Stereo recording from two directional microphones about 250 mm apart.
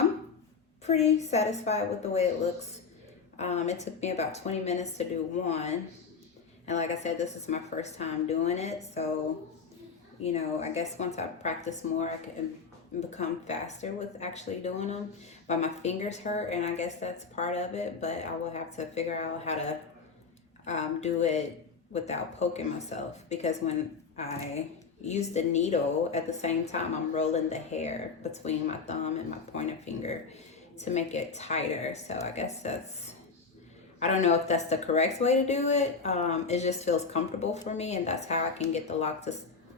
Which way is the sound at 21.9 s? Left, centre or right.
Left.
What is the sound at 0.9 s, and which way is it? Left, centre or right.
Speech, left.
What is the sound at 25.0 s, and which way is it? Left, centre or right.
Speech, left.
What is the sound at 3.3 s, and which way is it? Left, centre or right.
Speech, left.